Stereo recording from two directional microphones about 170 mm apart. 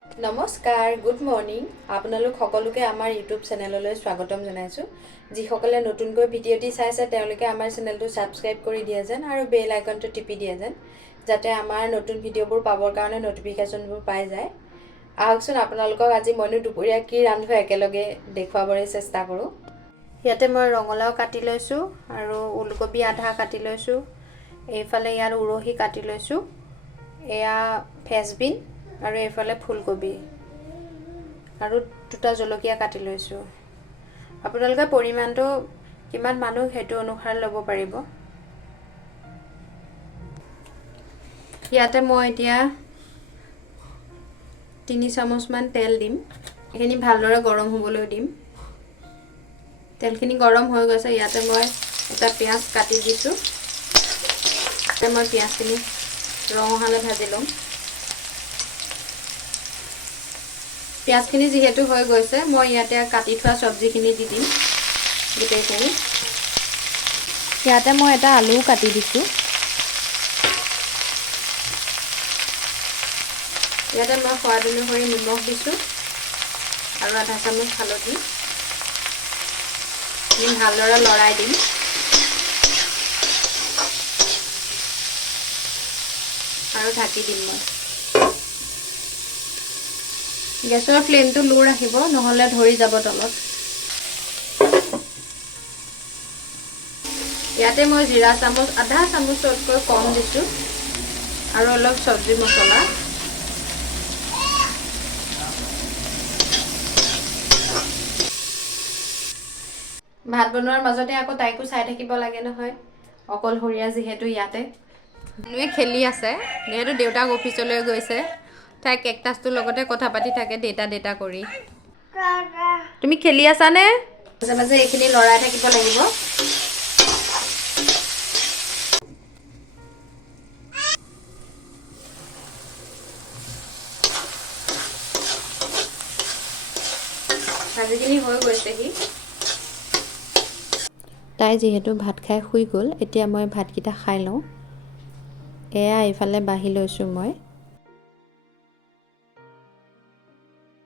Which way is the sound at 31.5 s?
30° left (ahead or behind).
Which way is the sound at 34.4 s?
15° left (ahead or behind).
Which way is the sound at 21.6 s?
15° left (ahead or behind).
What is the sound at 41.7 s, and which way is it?
Speech, 90° left.